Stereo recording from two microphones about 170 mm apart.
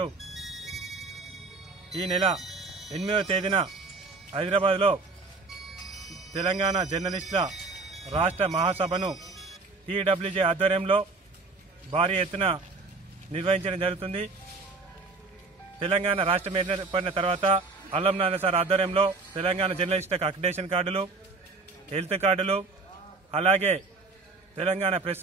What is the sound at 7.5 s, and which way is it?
Music, centre (ahead or behind).